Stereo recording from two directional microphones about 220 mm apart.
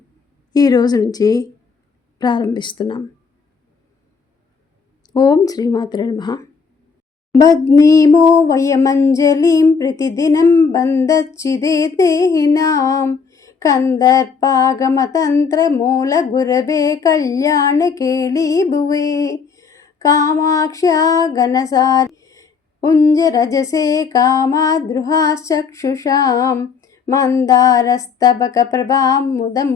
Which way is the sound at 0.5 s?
15° left (ahead or behind).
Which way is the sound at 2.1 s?
20° left (ahead or behind).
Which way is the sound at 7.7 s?
15° left (ahead or behind).